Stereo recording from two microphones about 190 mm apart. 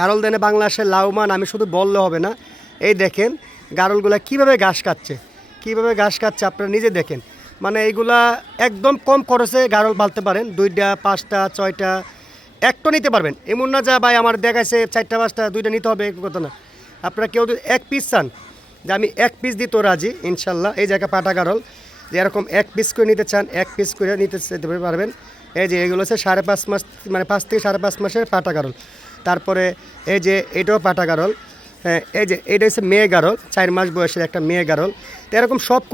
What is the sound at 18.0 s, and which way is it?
Speech, 5° left (ahead or behind).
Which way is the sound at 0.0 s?
5° left (ahead or behind).